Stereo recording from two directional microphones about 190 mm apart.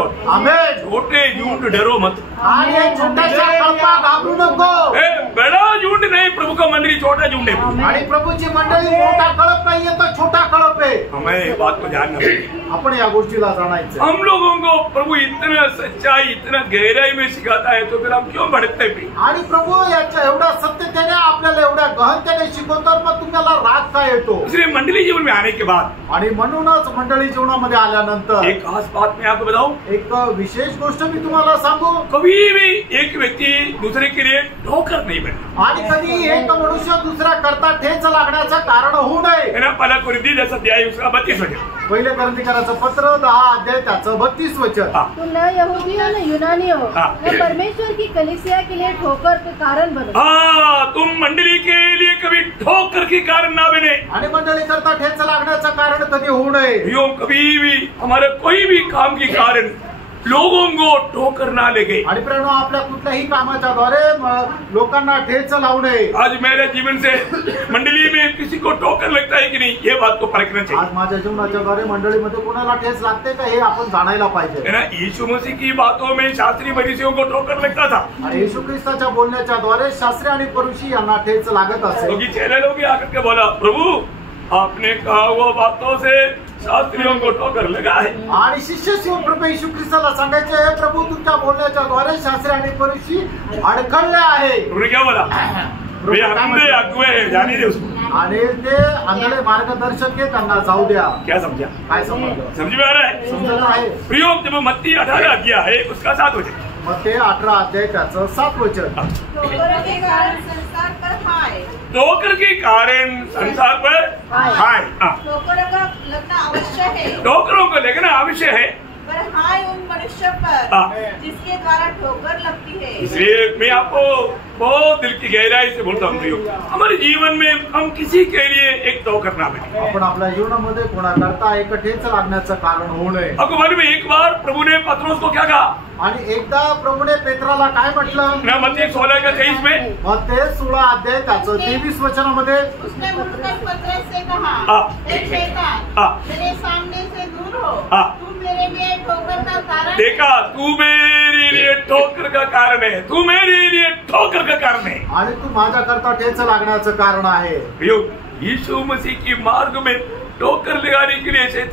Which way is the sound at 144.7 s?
10° left (ahead or behind).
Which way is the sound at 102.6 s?
5° left (ahead or behind).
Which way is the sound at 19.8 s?
15° right (ahead or behind).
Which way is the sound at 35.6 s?
15° right (ahead or behind).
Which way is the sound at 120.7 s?
10° left (ahead or behind).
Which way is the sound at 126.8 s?
10° left (ahead or behind).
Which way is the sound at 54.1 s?
10° right (ahead or behind).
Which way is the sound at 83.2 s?
Centre (ahead or behind).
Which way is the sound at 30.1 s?
15° right (ahead or behind).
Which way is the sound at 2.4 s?
15° right (ahead or behind).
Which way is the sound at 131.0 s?
15° right (ahead or behind).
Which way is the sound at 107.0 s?
15° right (ahead or behind).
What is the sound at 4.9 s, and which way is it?
A man's voice, centre (ahead or behind).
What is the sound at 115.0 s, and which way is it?
A man's voice, 5° left (ahead or behind).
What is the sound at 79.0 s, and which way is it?
Speech, 15° right (ahead or behind).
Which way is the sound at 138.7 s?
10° left (ahead or behind).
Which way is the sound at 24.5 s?
5° left (ahead or behind).